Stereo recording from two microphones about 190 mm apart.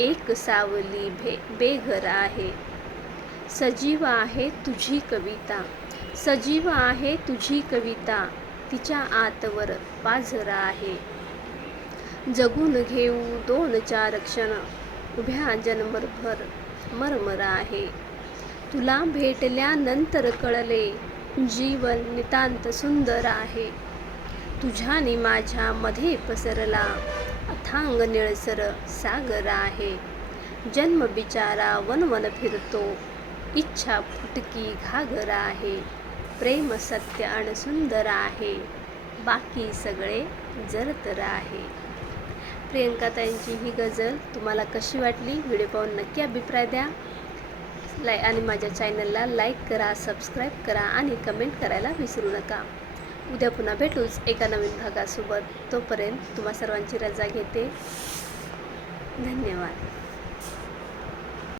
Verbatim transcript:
एक सावली भे बेघर आहे. सजीव आहे तुझी कविता, सजीव आहे तुझी कविता, तिच्या आतवर पाझर आहे. जगून घेऊ दोन चार क्षण, उभ्या जन्मभर मरमर आहे. तुला भेटल्यानंतर कळले, जीवन नितांत सुंदर आहे. तुझ्यानी माझ्या मध्ये पसरला, अथांग निळसर सागर आहे. जन्म बिचारा वनवन फिरतो, इच्छा फुटकी घागर आहे. प्रेम सत्य आणि सुंदर आहे, बाकी सगळे जरतर आहे. प्रियंकाताईंची ही गझल तुम्हाला कशी वाटली? व्हिडिओ पाहून नक्की अभिप्राय द्या. लाय आणि माझ्या चॅनलला लाईक करा, सबस्क्राईब करा आणि कमेंट करायला विसरू नका. उद्या पुन्हा भेटूच एका नवीन भागासोबत. तोपर्यंत तुम्हा सर्वांची रजा घेते. धन्यवाद.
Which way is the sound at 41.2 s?
10° left (ahead or behind).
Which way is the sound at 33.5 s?
15° left (ahead or behind).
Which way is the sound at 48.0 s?
15° left (ahead or behind).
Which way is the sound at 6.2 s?
15° left (ahead or behind).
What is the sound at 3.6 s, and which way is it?
A woman's voice, 15° left (ahead or behind).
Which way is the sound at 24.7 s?
15° left (ahead or behind).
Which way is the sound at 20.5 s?
15° left (ahead or behind).